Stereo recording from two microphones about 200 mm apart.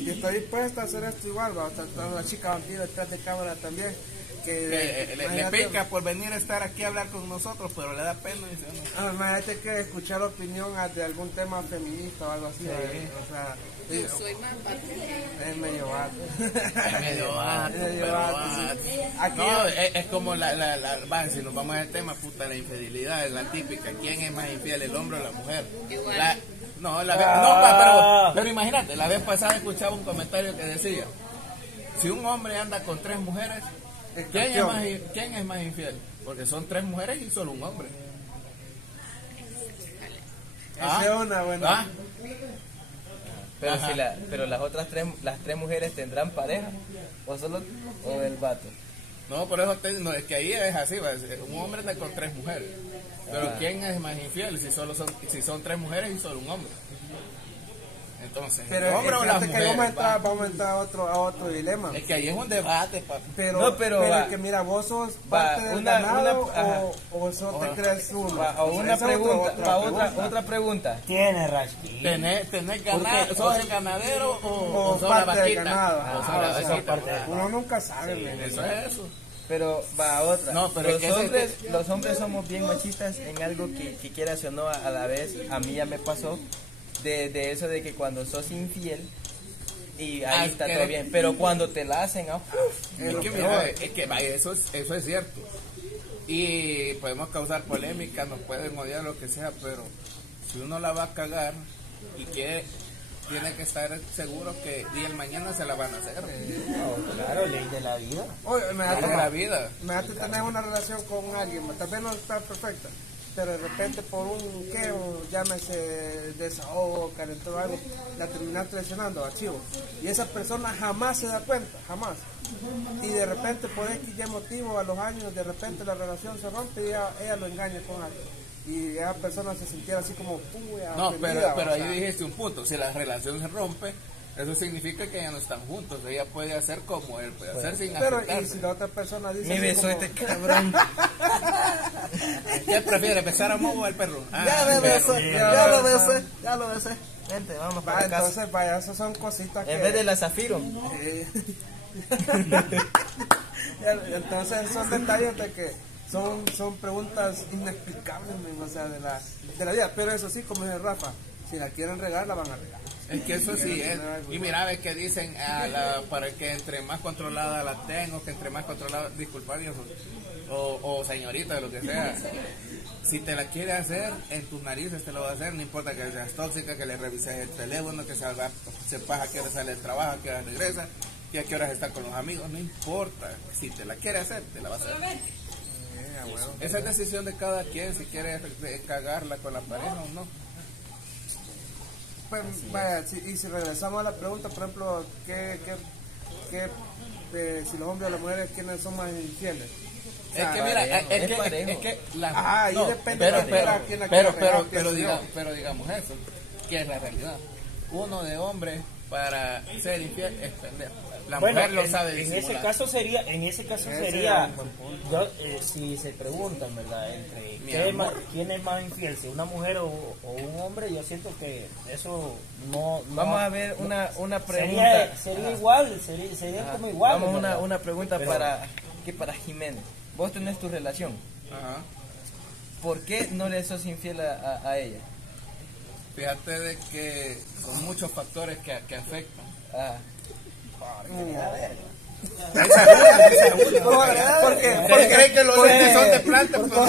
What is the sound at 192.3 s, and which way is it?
Speech, 15° left (ahead or behind).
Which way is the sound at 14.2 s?
50° left (ahead or behind).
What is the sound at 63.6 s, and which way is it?
A man's voice, centre (ahead or behind).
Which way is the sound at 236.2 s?
10° right (ahead or behind).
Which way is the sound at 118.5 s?
15° left (ahead or behind).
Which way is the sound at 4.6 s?
10° right (ahead or behind).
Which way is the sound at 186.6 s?
10° right (ahead or behind).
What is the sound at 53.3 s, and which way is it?
A man's voice, 5° right (ahead or behind).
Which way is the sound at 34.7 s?
10° right (ahead or behind).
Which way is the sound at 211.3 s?
10° right (ahead or behind).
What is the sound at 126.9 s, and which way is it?
Speech, 15° left (ahead or behind).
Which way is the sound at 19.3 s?
10° right (ahead or behind).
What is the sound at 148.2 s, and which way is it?
A man's voice, 15° left (ahead or behind).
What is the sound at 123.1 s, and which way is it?
Speech, 15° left (ahead or behind).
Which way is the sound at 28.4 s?
10° right (ahead or behind).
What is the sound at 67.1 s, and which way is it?
Speech, 20° left (ahead or behind).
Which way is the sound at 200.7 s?
10° right (ahead or behind).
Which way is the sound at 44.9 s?
5° left (ahead or behind).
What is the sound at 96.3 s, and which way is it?
A man's voice, 10° right (ahead or behind).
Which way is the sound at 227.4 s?
5° left (ahead or behind).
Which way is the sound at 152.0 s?
15° left (ahead or behind).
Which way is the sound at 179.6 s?
10° right (ahead or behind).